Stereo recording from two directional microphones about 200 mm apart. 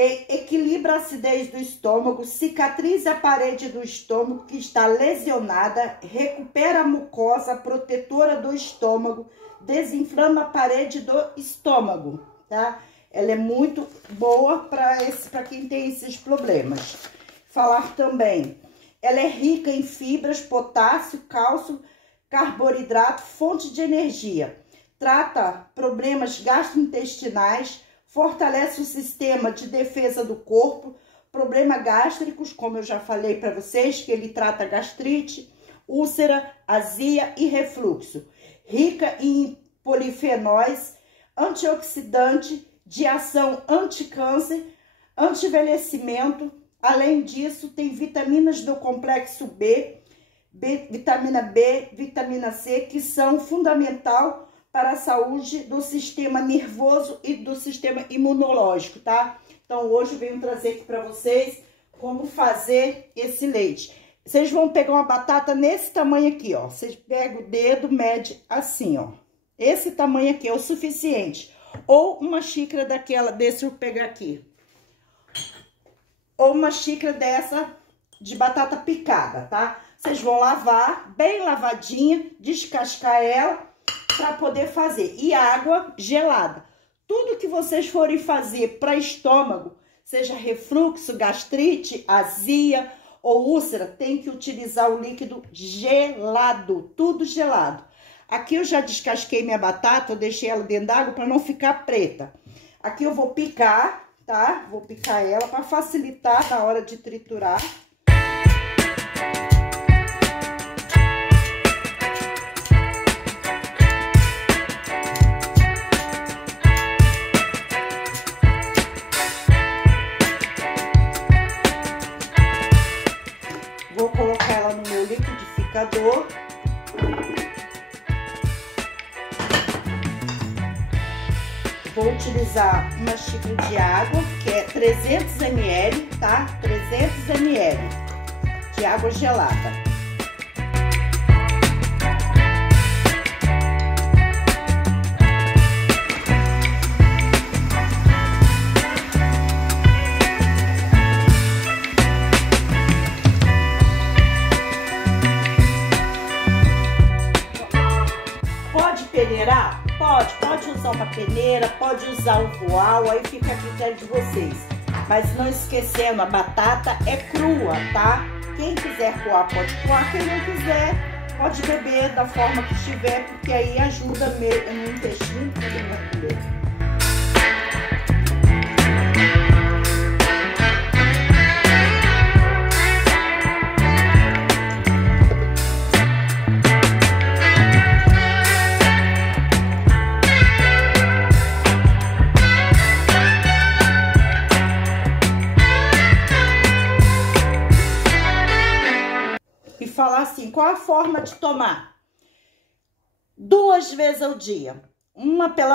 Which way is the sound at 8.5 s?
40° left (ahead or behind).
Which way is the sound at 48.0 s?
40° left (ahead or behind).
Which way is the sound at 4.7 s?
40° left (ahead or behind).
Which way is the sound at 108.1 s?
Centre (ahead or behind).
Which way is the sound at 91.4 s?
40° left (ahead or behind).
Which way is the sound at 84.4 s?
35° left (ahead or behind).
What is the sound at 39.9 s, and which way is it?
Speech, 35° left (ahead or behind).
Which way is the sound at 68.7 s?
40° left (ahead or behind).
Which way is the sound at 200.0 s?
35° left (ahead or behind).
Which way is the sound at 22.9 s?
35° left (ahead or behind).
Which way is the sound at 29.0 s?
40° left (ahead or behind).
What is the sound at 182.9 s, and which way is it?
Music, centre (ahead or behind).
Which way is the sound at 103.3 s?
40° left (ahead or behind).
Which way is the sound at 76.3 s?
60° left (ahead or behind).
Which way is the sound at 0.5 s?
35° left (ahead or behind).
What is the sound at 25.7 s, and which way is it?
Speech, 35° left (ahead or behind).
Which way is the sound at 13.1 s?
40° left (ahead or behind).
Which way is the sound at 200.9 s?
30° left (ahead or behind).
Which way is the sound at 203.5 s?
25° left (ahead or behind).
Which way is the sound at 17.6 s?
45° left (ahead or behind).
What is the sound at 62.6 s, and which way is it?
A woman's voice, 45° left (ahead or behind).